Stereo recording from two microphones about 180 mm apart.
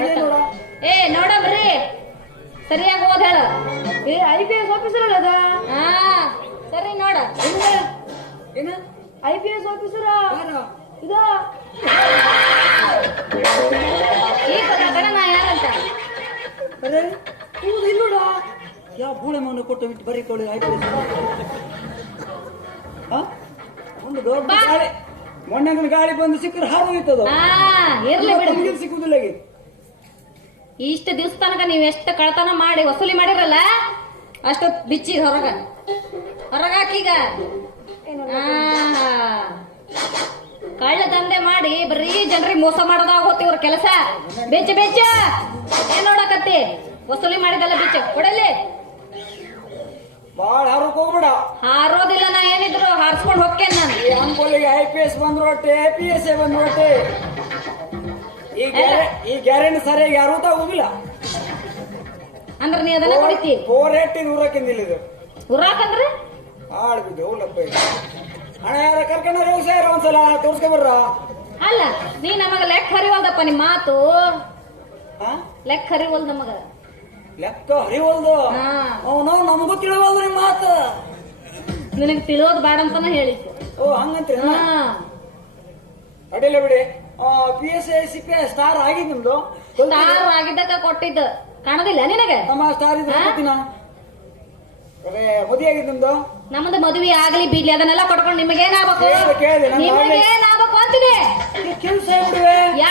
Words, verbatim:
ಏ ನೋಡಮ್ರಿ ಸರಿಯಾಗಿ ಓದ್ ಹೇಳ. ಏ ಐ ಪಿ ಎಸ್ ಆಫೀಸರ್ ಅಲ್ಲ ಅದ. ಹಾ ಸರಿ ನೋಡ. ಏನ ಐ ಪಿ ಎಸ್ ಆಫೀಸರ್ ಇದ ಈ ಪದ ನಾ ಯಾರಂತ ಅರೆ ಹೌದು ಇಲ್ಲೋಡ ಯಾವ ಬೂಳೆ ಮೌನ ಕೊಟ್ಟು ಬಿಟ್ಟು ಬರೀಕೊಳ್ಳಿ ಐ ಪಿ ಎಸ್. ಒಂದು ದೊಡ್ಡ ಗಾಳಿ ಮೊನ್ನೆ ಗಾಳಿ ಬಂದು ಸಿಕ್ಕರೆ ಹಾರೋಗಿತ್ತದ. ಸಿಕ್ಕುದಿಲ್ಲ. ಇಷ್ಟು ದಿವಸ ತನಕ ನೀವ್ ಎಷ್ಟು ಕಳ್ತನ ಮಾಡಿ ವಸೂಲಿ ಮಾಡಿರಲ್ಲ ಅಷ್ಟು ಬಿಚ್ಚಿ ಹೊರಗ ಹೊರಗಾಕೀಗ. ಕಳ್ಳ ದಂಧೆ ಮಾಡಿ ಬರೀ ಜನರಿಗೆ ಮೋಸ ಮಾಡೋದಾಗ ಹೋಗ್ತಿವ್ರ ಕೆಲಸ. ಬೆಚ್ಚ ಬೆಚ್ಚ ಏನ್ ನೋಡಕತ್ತಿ ವಸೂಲಿ ಮಾಡಿದಲ್ಲ ಬೆಚ್ಚ ಕೊಡಲಿ. ಬಾಳ ಹಾರೋಕ್ ಹೋಗ್ಬೇಡ. ಹಾರೋದಿಲ್ಲ ನಾ ಏನಿದ್ರು ಹಾರಿಸ್ಕೊಂಡ್ ಹೋಗ್ತೇನೆ ನಾನು. ಅನ್ಕೊಳ್ಳಿ ಐ ಪಿ ಎಸ್ ಬಂದ್ರು ಒಟ್ಟೆ ಎ ಪಿ ಎಸ್ ಬಂದ್ರು ಒಟ್ಟೆ ಈ ಗ್ಯಾರಂಟಿ ಸರಿಯಾಗಿ ಯಾರು ತಗೋದಿಲ್ಲ ಅಂದ್ರೆ ನೀ ಅದನ್ನ ಕುಡಿತಿ. ಫೋರ್ ಏಟಿ ಊರಾಕಿಂದಿಲ್ಲ ಇದು ಊರಾಕಂದ್ರೆ ಆಡ್ಬಿದ್ದು ಅವಲಪ್ಪ ಹಣ ಯಾರ ಕರ್ಕೊಂಡ ವ್ಯವಸಾಯ ಒಂದ್ಸಲ ತೋರ್ಸ್ಕೊಬರ್ರ. ಅಲ್ಲ ನೀ ನಮಗ ಲೆಕ್ಕ ಹರಿವಲ್ದಪ್ಪ ನಿಮ್ ಮಾತು. ಲೆಕ್ಕ ಹರಿವಲ್ದ ನಮಗ ಲೆಕ್ಕ ಹರಿವಲ್ದು. ಅವನು ನಮಗೂ ತಿಳಿವಲ್ದು ನಿಮ್ ಮಾತು. ನಿನಗೆ ತಿಳಿಯೋದು ಬೇಡ ಅಂತಾನ ಹೇಳಿತ್ತು. ಓ ಹಂಗಂತ್ರಿ. ಅಡಿಲ್ಲ ಬಿಡಿ. P S I C P star ಆಗಿದ್ ನಿಮ್ದು. ಸ್ಟಾರ್ ಆಗಿದ್ದಕ್ಕ ಕೊಟ್ಟಿದ್ದು ಕಾಣೋದಿಲ್ಲ ನಿನಗೆ. ನಮ್ಮ ಸ್ಟಾರ್ ಇದ್ರೆ ಮದುವೆ ಆಗಿದ್ ನಿಮ್ದು. ನಮ್ದು ಮದುವೆ ಆಗ್ಲಿ ಬಿಡ್ಲಿ ಅದನ್ನೆಲ್ಲ ಕೊಟ್ಕೊಂಡು ನಿಮಗೇನಾಗಬೇಕು ನಿಮಗೇನಾಗಬೇಕು ಅಂತೀನಿ. ಕೆಲಸ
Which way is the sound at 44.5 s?
55° left (ahead or behind).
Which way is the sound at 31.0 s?
50° left (ahead or behind).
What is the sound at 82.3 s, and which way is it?
A woman's voice, 50° left (ahead or behind).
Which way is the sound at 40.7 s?
50° left (ahead or behind).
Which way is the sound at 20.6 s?
55° left (ahead or behind).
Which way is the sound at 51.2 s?
55° left (ahead or behind).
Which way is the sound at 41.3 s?
50° left (ahead or behind).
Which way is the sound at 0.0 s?
55° left (ahead or behind).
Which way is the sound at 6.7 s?
50° left (ahead or behind).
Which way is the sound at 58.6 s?
55° left (ahead or behind).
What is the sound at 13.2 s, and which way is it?
Music, 50° left (ahead or behind).